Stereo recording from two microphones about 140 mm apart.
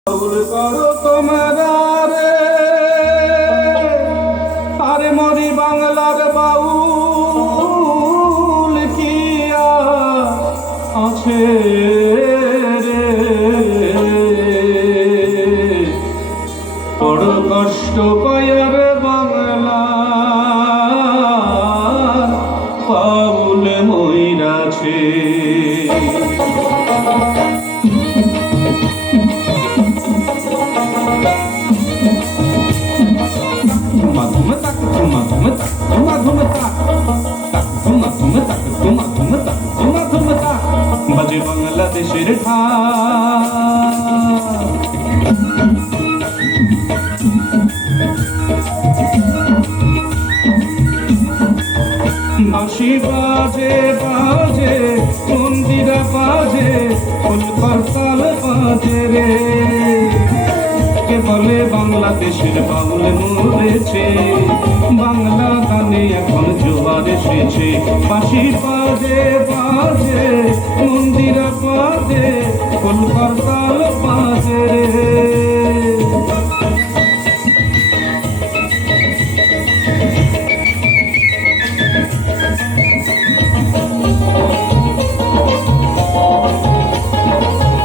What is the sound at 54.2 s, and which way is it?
Music, 45° left (ahead or behind).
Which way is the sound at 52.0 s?
45° left (ahead or behind).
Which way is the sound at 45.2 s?
40° left (ahead or behind).